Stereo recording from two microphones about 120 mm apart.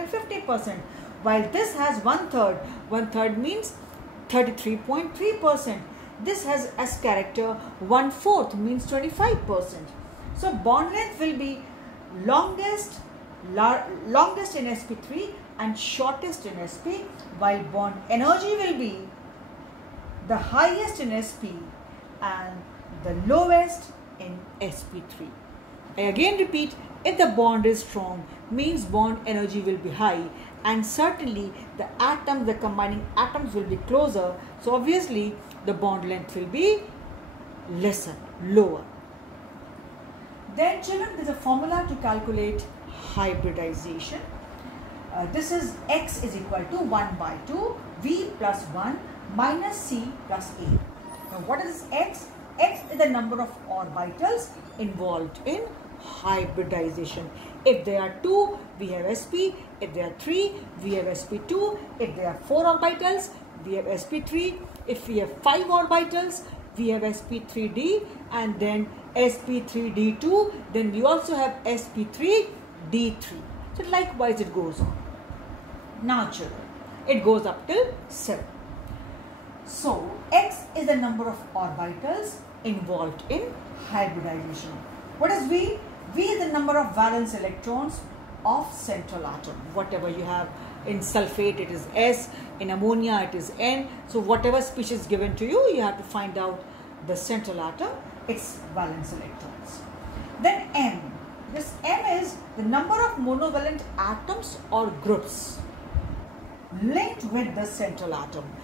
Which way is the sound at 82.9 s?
50° right (ahead or behind).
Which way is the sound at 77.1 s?
55° right (ahead or behind).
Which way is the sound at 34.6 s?
55° right (ahead or behind).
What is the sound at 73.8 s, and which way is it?
A woman's voice, 50° right (ahead or behind).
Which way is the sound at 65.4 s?
45° right (ahead or behind).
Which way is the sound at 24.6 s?
55° right (ahead or behind).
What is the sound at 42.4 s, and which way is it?
Speech, 55° right (ahead or behind).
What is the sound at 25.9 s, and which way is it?
A woman's voice, 60° right (ahead or behind).